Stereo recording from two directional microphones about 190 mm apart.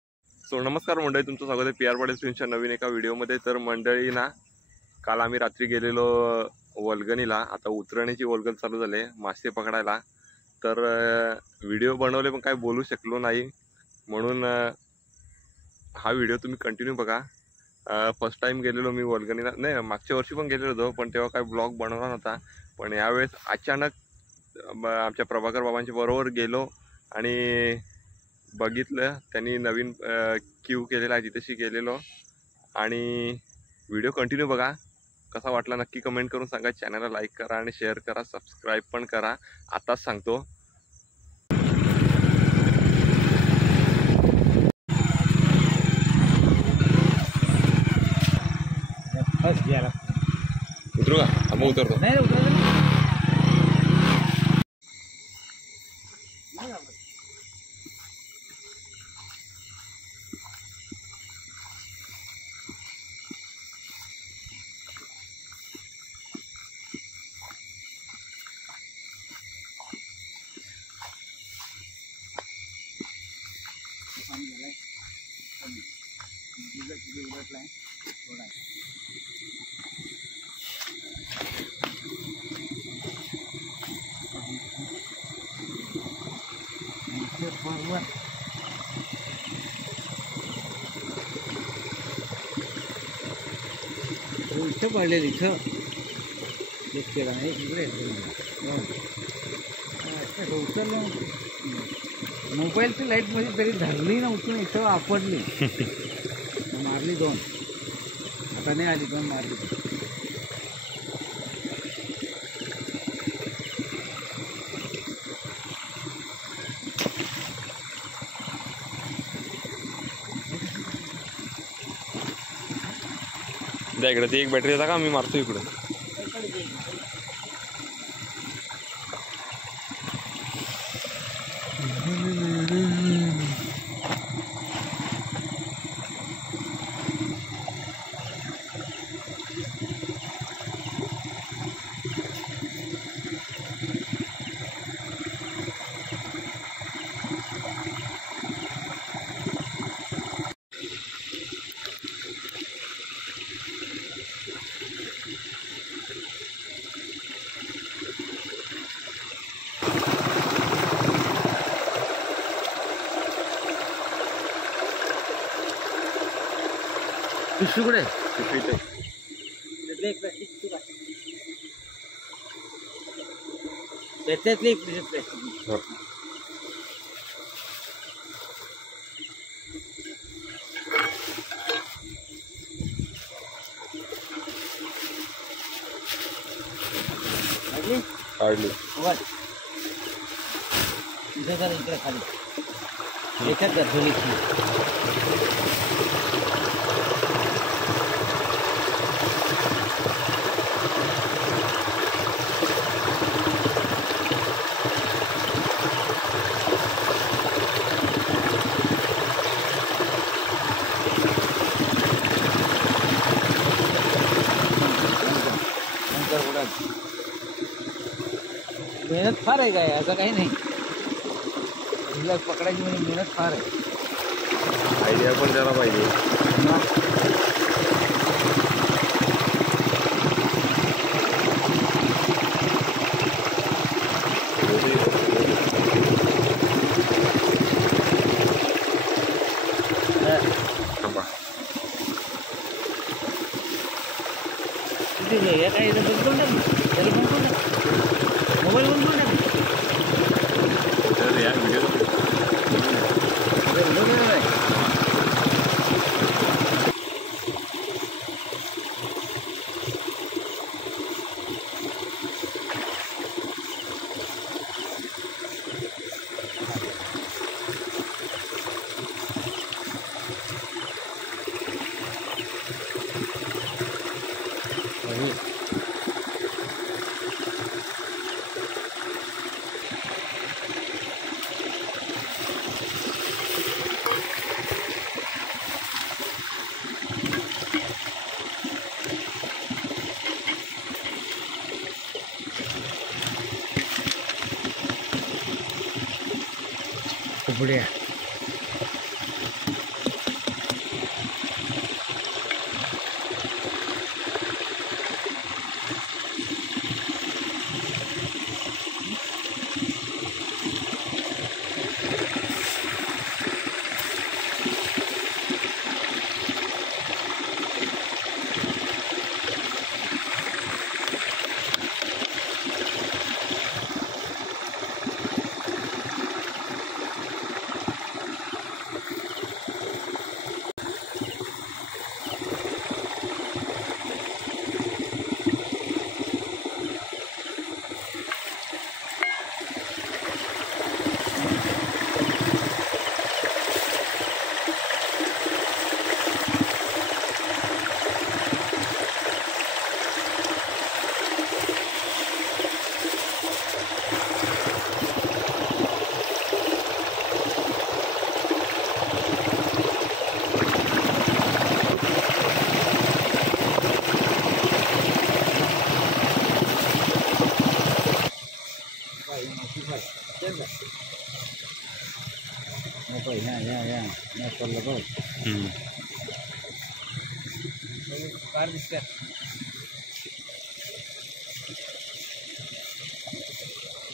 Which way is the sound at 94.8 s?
40° right (ahead or behind).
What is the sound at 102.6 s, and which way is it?
Speech, 50° right (ahead or behind).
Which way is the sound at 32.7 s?
10° right (ahead or behind).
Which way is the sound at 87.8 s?
35° right (ahead or behind).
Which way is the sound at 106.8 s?
50° right (ahead or behind).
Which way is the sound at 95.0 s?
55° right (ahead or behind).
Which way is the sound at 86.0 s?
15° right (ahead or behind).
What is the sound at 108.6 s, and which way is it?
Speech, 55° right (ahead or behind).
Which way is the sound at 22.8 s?
15° right (ahead or behind).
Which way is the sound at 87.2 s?
25° right (ahead or behind).